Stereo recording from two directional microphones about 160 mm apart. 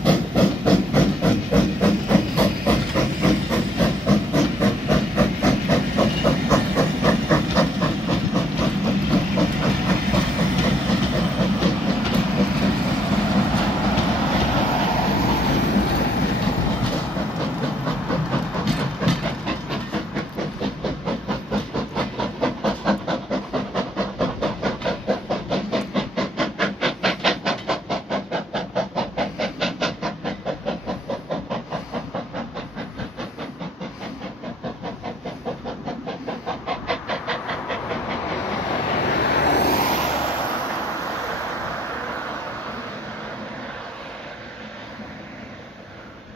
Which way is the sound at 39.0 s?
90° left.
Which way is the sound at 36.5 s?
5° right (ahead or behind).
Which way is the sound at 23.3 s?
Centre (ahead or behind).